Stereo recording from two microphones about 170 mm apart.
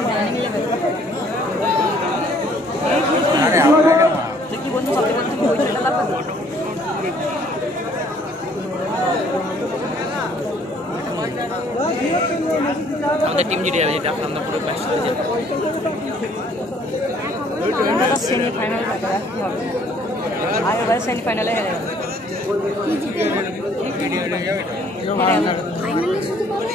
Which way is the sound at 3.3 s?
20° right (ahead or behind).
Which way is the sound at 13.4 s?
40° right (ahead or behind).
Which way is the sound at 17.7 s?
20° right (ahead or behind).